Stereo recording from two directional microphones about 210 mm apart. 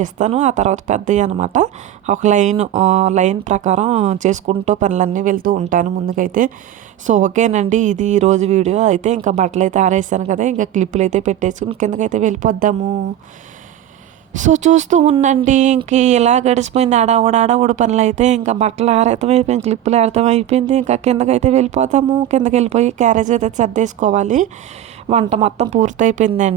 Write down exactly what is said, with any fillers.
చేస్తాను. ఆ తర్వాత పెద్దవి అనమాట ఒక లైన్ లైన్ ప్రకారం చేసుకుంటూ పనులన్నీ వెళ్తూ ఉంటాను ముందుకైతే. సో ఓకేనండి, ఇది ఈరోజు వీడియో అయితే. ఇంకా బట్టలు అయితే ఆరేసాను కదా, ఇంకా క్లిప్పులు అయితే పెట్టేసుకుని కిందకైతే వెళ్ళిపోద్దాము. సో చూస్తూ ఉండండి, ఇంక ఇలా గడిచిపోయింది ఆడావుడు ఆడావుడు పనులు అయితే. ఇంకా బట్టలు ఆరేతం అయిపోయింది, క్లిప్పులు ఆడతాం అయిపోయింది. ఇంకా కిందకైతే వెళ్ళిపోతాము. కిందకి వెళ్ళిపోయి క్యారేజ్ అయితే సర్దేసుకోవాలి. వంట మొత్తం పూర్తి అయిపోయిందండి.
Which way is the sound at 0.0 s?
35° right (ahead or behind).